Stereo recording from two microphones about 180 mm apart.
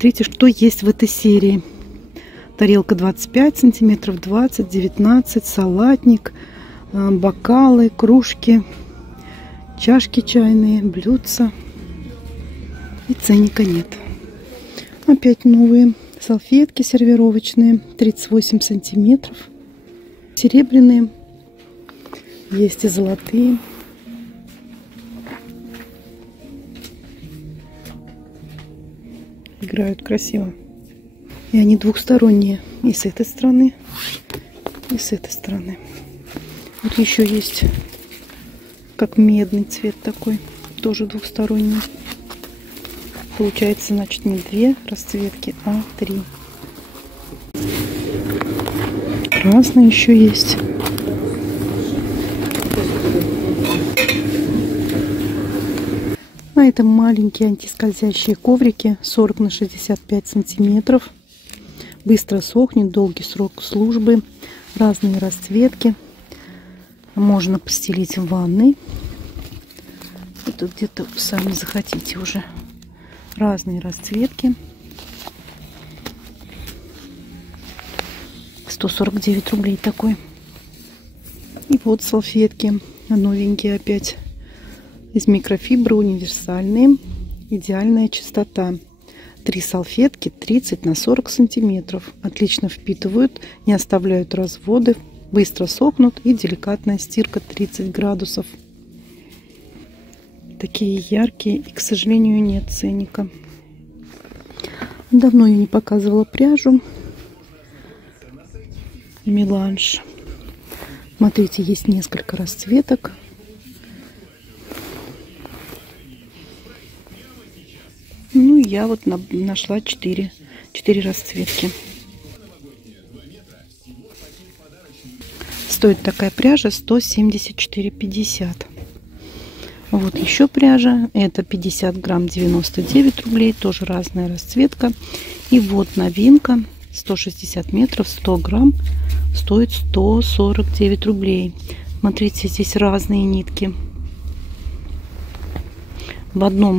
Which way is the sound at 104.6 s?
20° left (ahead or behind).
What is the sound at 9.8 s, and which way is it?
Speech, 15° left (ahead or behind).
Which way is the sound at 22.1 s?
25° left (ahead or behind).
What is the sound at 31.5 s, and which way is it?
Speech, 15° left (ahead or behind).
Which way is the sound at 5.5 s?
20° left (ahead or behind).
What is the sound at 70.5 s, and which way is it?
Speech, 20° left (ahead or behind).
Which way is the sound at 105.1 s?
20° left (ahead or behind).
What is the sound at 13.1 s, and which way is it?
Speech, 20° left (ahead or behind).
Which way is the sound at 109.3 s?
10° left (ahead or behind).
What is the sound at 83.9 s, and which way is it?
Speech, 20° left (ahead or behind).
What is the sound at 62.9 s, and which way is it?
Speech, 25° left (ahead or behind).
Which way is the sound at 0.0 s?
15° left (ahead or behind).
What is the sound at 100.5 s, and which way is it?
Speech, 10° left (ahead or behind).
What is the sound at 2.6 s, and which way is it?
Speech, 15° left (ahead or behind).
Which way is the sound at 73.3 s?
5° left (ahead or behind).